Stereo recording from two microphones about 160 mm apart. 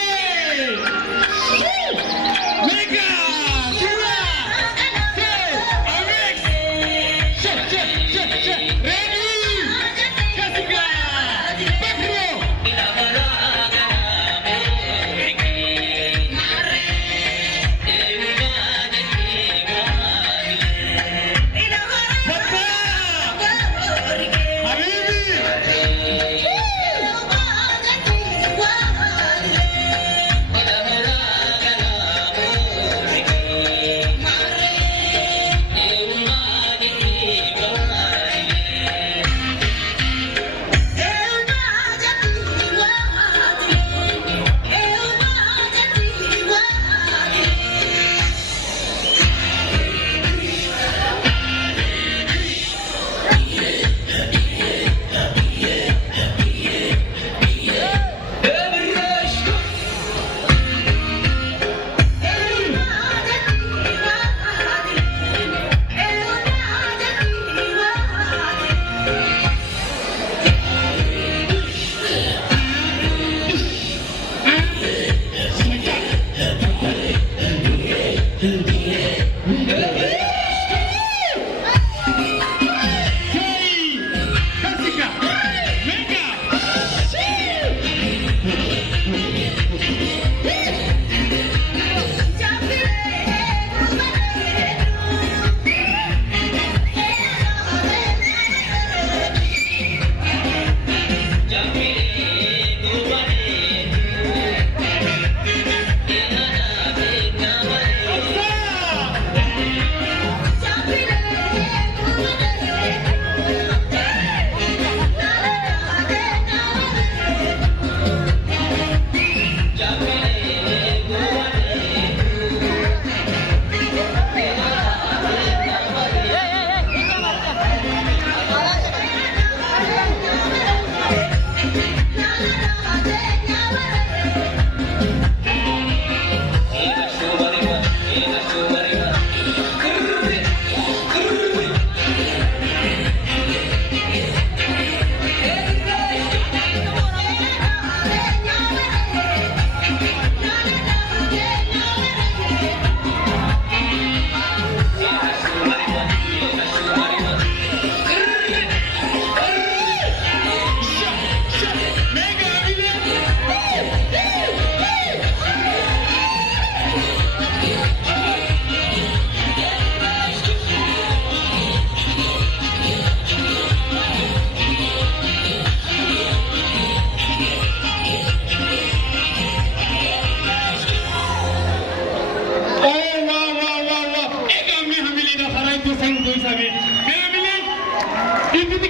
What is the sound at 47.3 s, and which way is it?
Music, 25° left (ahead or behind).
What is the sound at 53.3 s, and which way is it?
Music, 25° right (ahead or behind).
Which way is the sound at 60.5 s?
20° left (ahead or behind).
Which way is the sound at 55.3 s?
40° right (ahead or behind).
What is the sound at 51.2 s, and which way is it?
Music, centre (ahead or behind).